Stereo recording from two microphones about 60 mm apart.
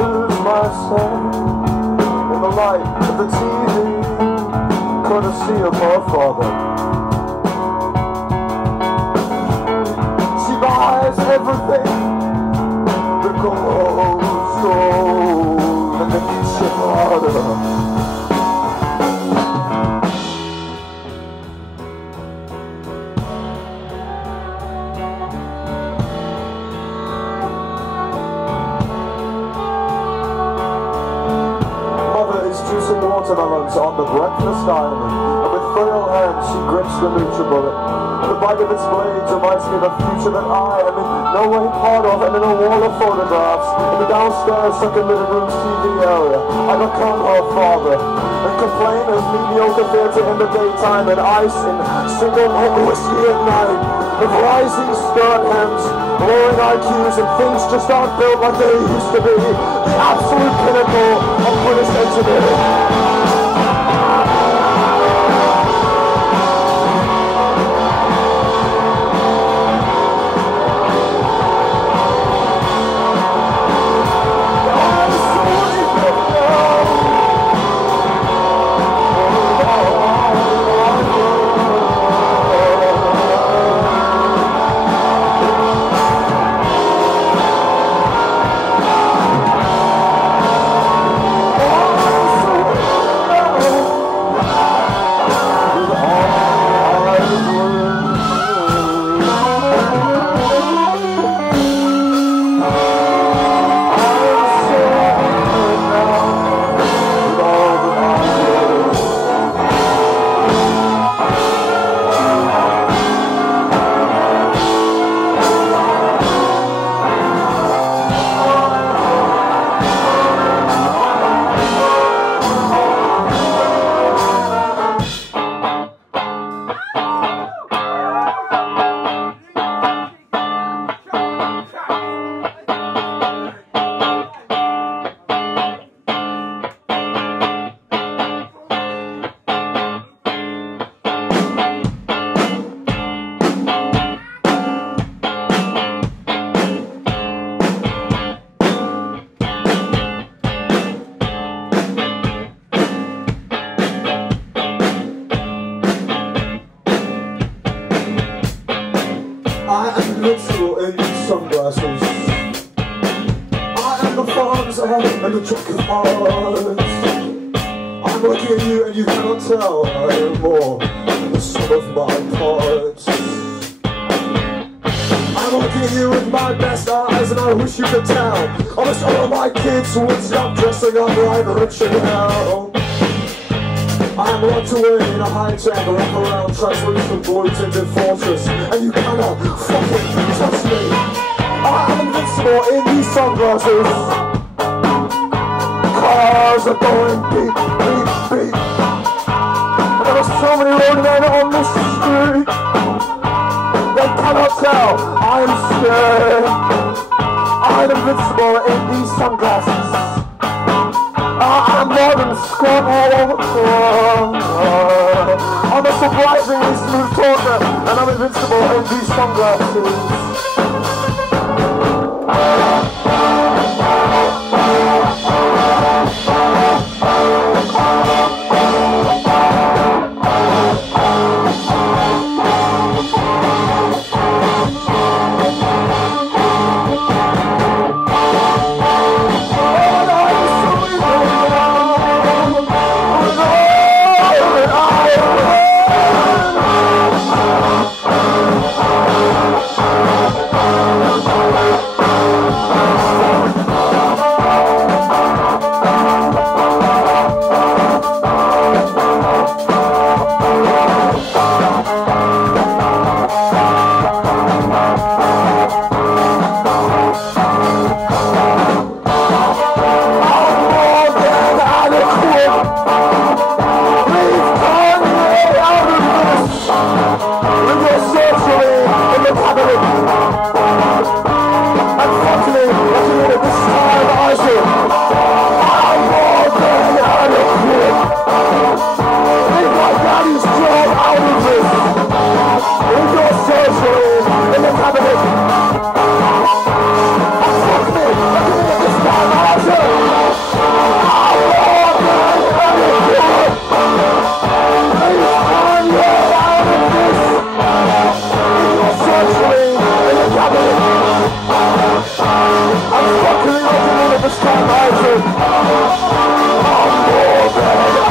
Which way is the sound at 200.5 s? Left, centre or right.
Centre.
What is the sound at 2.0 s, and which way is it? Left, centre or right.
Music, centre.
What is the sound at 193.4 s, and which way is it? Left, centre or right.
Music, left.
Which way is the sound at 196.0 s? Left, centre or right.
Left.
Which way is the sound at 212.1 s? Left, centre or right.
Centre.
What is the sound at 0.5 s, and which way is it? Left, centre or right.
Music, centre.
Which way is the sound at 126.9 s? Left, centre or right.
Left.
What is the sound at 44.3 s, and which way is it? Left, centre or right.
Music, centre.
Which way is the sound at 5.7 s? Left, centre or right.
Centre.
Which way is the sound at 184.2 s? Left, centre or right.
Centre.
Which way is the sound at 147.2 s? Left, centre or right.
Left.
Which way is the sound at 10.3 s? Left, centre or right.
Left.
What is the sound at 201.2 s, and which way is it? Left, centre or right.
Music, left.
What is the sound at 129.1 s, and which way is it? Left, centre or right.
Music, left.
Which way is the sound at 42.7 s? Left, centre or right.
Left.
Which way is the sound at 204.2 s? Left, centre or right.
Left.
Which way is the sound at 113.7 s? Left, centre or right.
Centre.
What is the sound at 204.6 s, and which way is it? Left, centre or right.
Speech, left.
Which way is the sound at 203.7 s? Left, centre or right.
Centre.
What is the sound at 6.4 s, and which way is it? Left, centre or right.
Music, centre.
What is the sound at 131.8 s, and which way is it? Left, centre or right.
Music, left.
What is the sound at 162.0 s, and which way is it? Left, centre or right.
Music, centre.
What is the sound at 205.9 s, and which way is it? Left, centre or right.
Music, left.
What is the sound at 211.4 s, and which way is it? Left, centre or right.
Music, left.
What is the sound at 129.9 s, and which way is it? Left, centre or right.
Music, centre.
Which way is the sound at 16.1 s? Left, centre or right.
Centre.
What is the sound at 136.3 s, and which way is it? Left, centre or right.
Music, left.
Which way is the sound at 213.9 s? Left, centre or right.
Left.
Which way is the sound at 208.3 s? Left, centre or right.
Left.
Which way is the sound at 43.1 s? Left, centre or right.
Centre.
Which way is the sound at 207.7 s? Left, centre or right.
Left.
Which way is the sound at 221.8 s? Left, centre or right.
Left.